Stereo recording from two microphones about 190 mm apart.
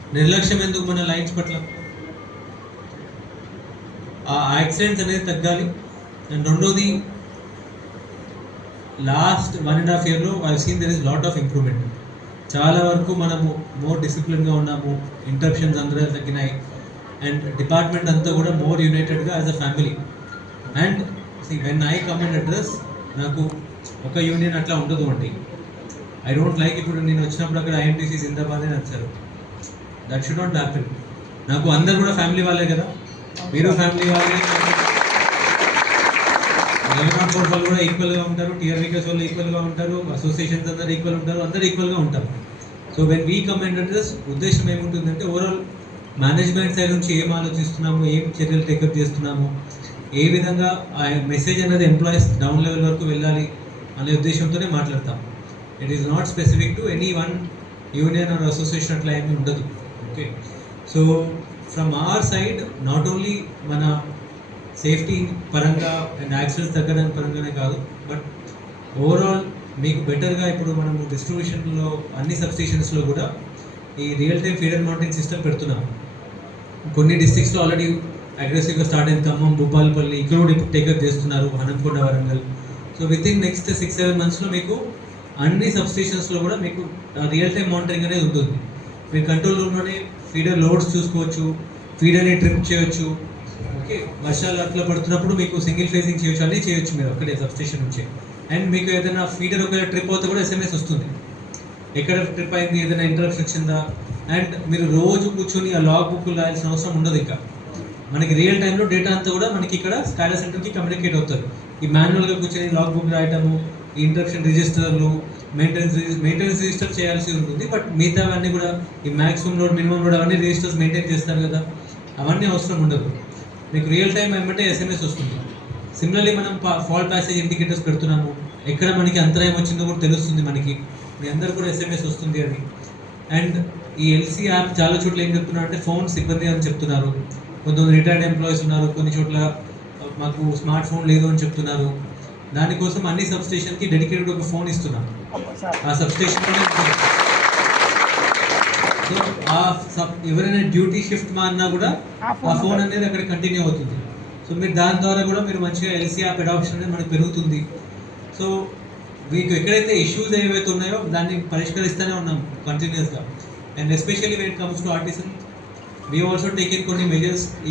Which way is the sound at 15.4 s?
60° right (ahead or behind).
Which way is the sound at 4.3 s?
60° right (ahead or behind).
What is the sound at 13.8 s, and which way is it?
A man's voice, 60° right (ahead or behind).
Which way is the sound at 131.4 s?
60° right (ahead or behind).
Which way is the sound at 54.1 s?
60° right (ahead or behind).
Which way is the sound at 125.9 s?
60° right (ahead or behind).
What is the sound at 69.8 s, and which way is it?
A man's voice, 60° right (ahead or behind).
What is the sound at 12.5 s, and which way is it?
A man's voice, 60° right (ahead or behind).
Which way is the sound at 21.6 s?
60° right (ahead or behind).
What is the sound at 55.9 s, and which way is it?
A man's voice, 60° right (ahead or behind).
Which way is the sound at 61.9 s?
60° right (ahead or behind).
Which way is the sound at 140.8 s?
60° right (ahead or behind).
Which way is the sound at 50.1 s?
60° right (ahead or behind).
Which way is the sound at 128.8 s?
60° right (ahead or behind).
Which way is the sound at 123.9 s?
60° right (ahead or behind).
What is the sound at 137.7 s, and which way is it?
A man's voice, 60° right (ahead or behind).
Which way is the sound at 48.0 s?
60° right (ahead or behind).